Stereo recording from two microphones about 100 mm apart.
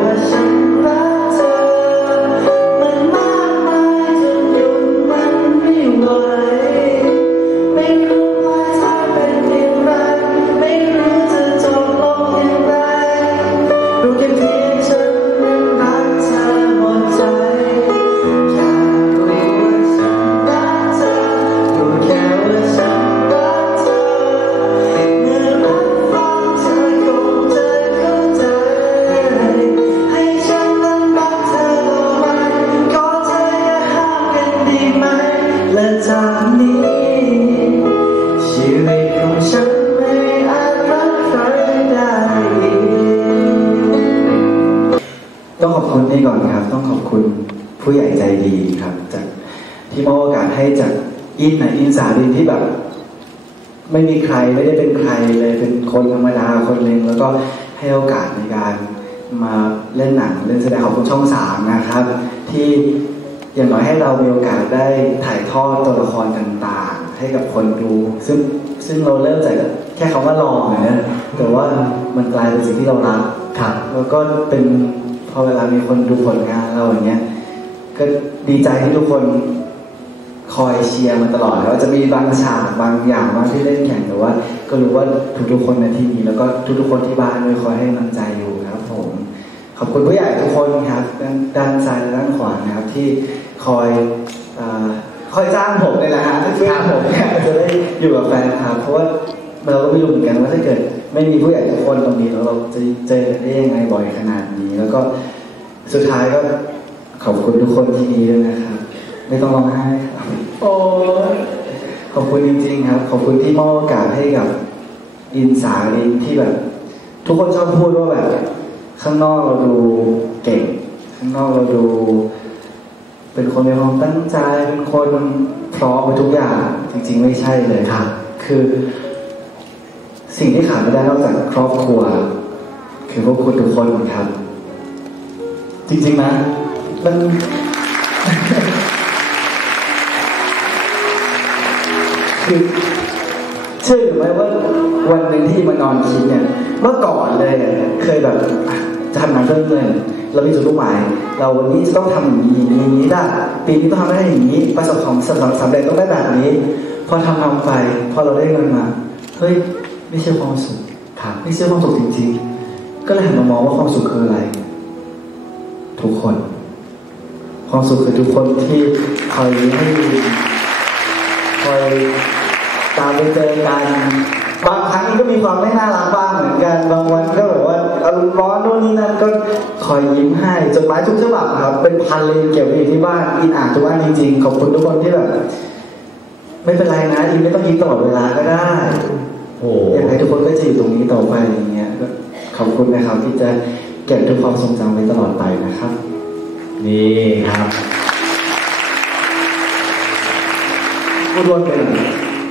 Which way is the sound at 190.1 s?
30° left (ahead or behind).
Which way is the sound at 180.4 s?
35° left (ahead or behind).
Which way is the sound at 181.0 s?
35° left (ahead or behind).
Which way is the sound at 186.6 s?
30° left (ahead or behind).